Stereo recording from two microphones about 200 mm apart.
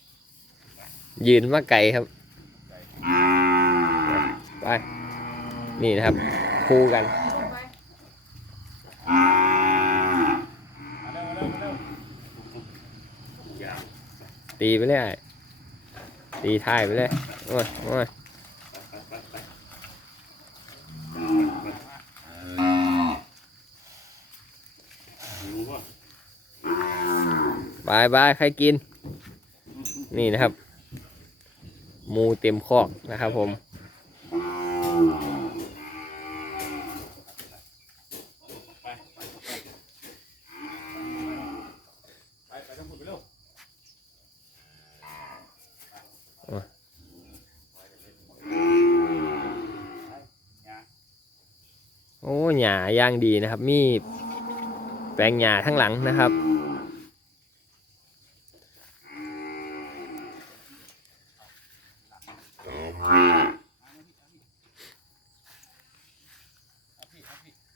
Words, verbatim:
ยืนมาไก่ครับไปนี่นะครับคู่กันตีไปเลยตีท้ายไปเลยโอ้ยโอ้ยบายบายใครกินนี่นะครับหมูเต็มคอกนะครับผมโอ้หญ้าย่างดีนะครับมีแปลงหญ้าทั้งหลังนะครับ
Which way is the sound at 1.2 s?
Centre (ahead or behind).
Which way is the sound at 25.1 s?
15° right (ahead or behind).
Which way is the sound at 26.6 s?
45° left (ahead or behind).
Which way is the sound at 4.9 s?
45° left (ahead or behind).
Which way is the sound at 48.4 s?
55° left (ahead or behind).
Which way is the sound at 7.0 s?
55° right (ahead or behind).